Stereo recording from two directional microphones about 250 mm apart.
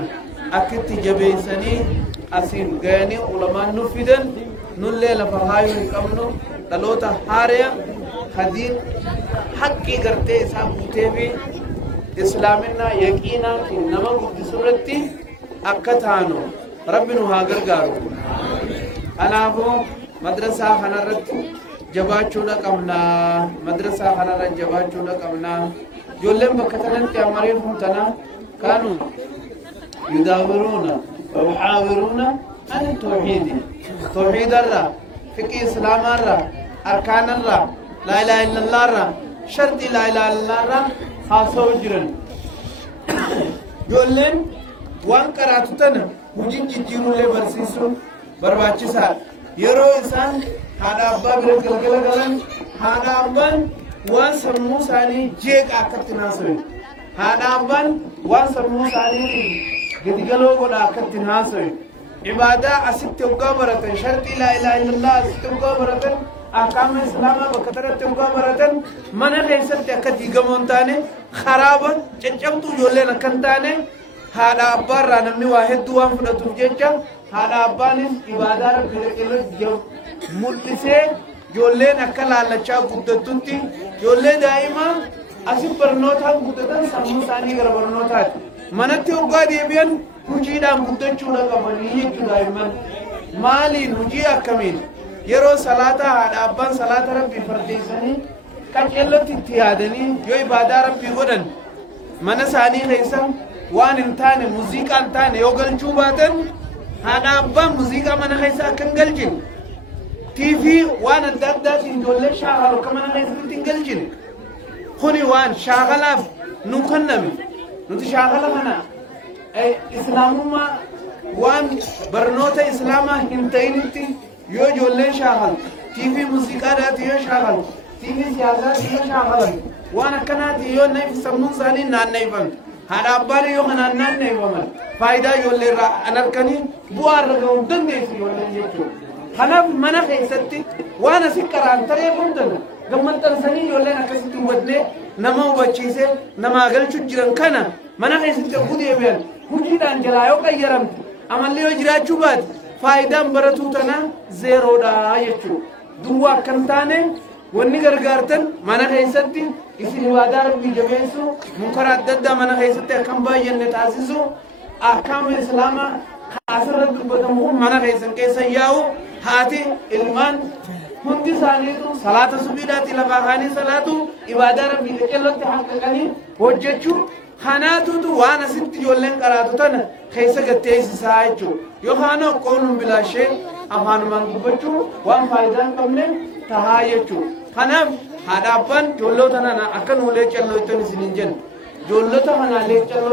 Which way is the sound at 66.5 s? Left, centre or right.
Centre.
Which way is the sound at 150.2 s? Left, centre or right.
Centre.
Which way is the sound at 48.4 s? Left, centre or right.
Right.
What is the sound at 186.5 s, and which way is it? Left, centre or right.
A man's voice, centre.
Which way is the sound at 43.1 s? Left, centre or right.
Centre.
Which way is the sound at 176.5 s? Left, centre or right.
Centre.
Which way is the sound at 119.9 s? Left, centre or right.
Centre.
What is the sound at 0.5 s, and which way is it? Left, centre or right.
A man's voice, centre.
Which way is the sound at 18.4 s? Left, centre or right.
Left.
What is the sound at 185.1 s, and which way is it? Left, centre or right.
A man's voice, centre.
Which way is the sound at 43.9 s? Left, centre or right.
Centre.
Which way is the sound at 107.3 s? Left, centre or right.
Centre.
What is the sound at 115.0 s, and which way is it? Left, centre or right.
A man's voice, centre.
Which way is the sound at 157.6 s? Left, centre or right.
Centre.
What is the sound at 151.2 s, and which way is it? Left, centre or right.
A man's voice, centre.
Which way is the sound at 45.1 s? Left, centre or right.
Right.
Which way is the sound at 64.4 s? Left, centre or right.
Centre.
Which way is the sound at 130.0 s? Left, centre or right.
Centre.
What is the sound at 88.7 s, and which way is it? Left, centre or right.
A man's voice, centre.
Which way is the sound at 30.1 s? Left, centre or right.
Centre.